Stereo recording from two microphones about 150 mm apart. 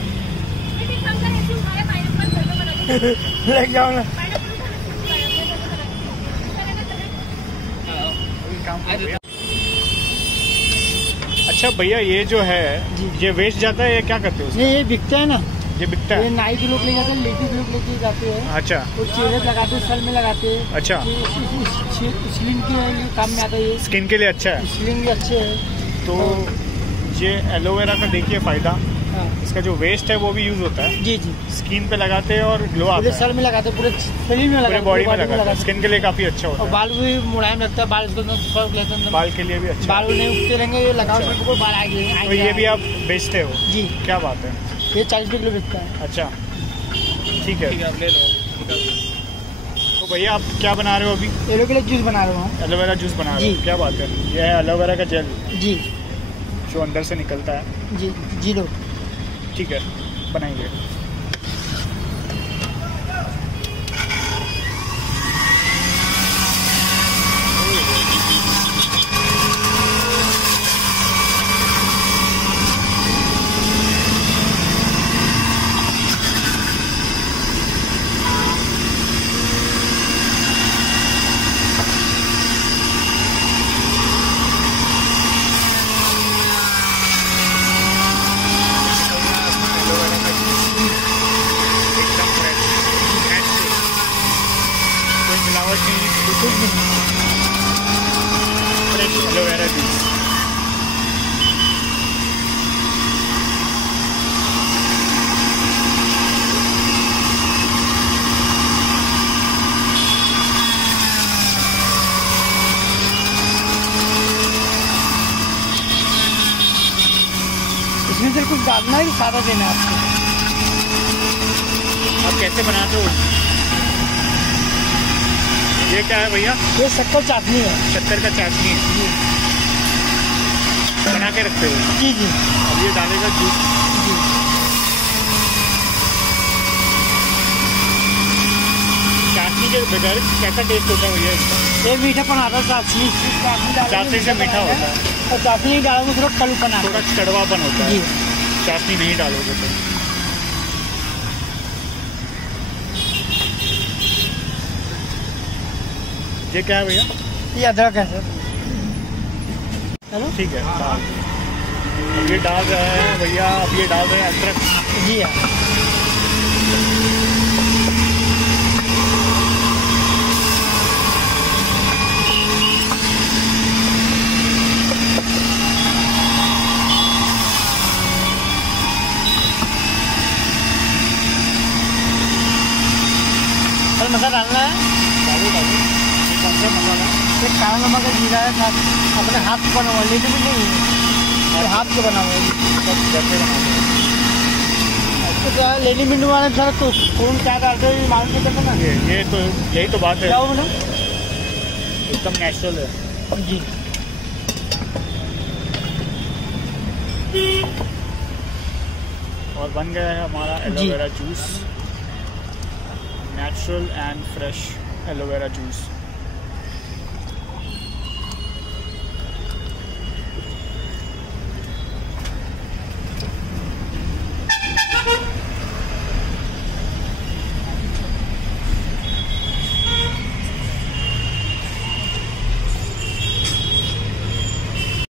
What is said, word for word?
Lek dong lah. अच्छा भैया ये जो है ये वेस्ट जाता है, ये क्या करते हो? ये बिकता है ना, ये बिकता है। ये नाई के लोग ले जाते हैं, लेडीज लोग लेके जाते हैं। अच्छा, वो चेहरे लगाते हैं, सर में लगाते हैं। अच्छा, स्किन के लिए काम में आता है, ये स्किन के लिए अच्छा है, स्किन भी अच्छे है। तो ये एलोवेरा का देखिए फायदा, इसका जो वेस्ट है वो भी यूज होता है। जी जी, स्किन पे लगाते हैं और ग्लो आता है। सर में लगाते हैं, पूरे शरीर में लगाते हैं, पूरे बॉडी में लगाते हैं। स्किन के लिए काफी अच्छा होता है। और बाल भी मुलायम लगता है, बाल फर्क लेते हैं, बाल के लिए भी अच्छा। बाल नहीं उगते रहेंगे, ये लगाओ तो बाल आएंगे। तो ये भी आप बेचते हो? जी। क्या बात है, ये चालीस रुपये किलो बिकता है। अच्छा ठीक है, आप ले लो। तो भैया आप क्या बना रहे हो अभी? एलोवेरा जूस बना रहा हूँ। एलोवेरा जूस बना रहे हो, क्या बात है। ये है एलोवेरा का जेल जी, जो अंदर से निकलता है। जी जी लो, ठीक है बनाएंगे। Fresh aloe vera juice. इसमें से कुछ डालना है कि सादा देना है आपको? आप कैसे बनाते हो? ये क्या है भैया? ये शक्कर चाशनी है। शक्कर का चाशनी है जी, बना के रखते हो? जी जी। अब ये डालेगा जूस जी। चाशनी के बगैर कैसा टेस्ट होता है भैया इसका? ये मीठापन आता है, चाशनी चाशनी से मीठा होता है। और चाशनी नहीं डालोगे थोड़ा कड़वापन आता है, थोड़ा कड़वापन होता है। चाशनी नहीं डालोगे तो। ये क्या है भैया? ये अदरक है सर। हेलो, ठीक है। अब ये डाल रहे हैं भैया, अब ये डाल रहे हैं अदरक। जी हाँ। मसाला डालना है, डालो डालो। मसाला एक काला नमक का जीरा है, साथ अपने हाथ से बना हुआ, लेकिन भी नहीं है, हाथ से बना हुआ है। कैसे बनाते हैं? क्या लेनी मिनट वाले सर, तो कौन क्या डालते हैं मालूम नहीं करता ना। ये ये तो यही तो बात है, क्या हो ना, एकदम नेचुरल है जी। और बन गया है हमारा aloe vera juice, natural and fresh aloe vera juice.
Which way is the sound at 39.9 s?
55° left (ahead or behind).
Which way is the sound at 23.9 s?
5° left (ahead or behind).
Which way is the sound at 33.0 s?
60° left (ahead or behind).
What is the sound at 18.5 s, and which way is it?
Speech, 5° left (ahead or behind).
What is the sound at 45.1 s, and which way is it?
Speech, 60° left (ahead or behind).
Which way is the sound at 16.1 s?
5° left (ahead or behind).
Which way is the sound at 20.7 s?
Centre (ahead or behind).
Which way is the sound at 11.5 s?
Centre (ahead or behind).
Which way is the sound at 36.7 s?
50° left (ahead or behind).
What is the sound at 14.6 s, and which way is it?
Speech, 50° left (ahead or behind).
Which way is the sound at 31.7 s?
5° left (ahead or behind).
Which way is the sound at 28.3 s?
Centre (ahead or behind).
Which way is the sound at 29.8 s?
Centre (ahead or behind).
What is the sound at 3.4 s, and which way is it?
Speech, 20° left (ahead or behind).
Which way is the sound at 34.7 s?
10° left (ahead or behind).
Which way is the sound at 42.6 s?
Centre (ahead or behind).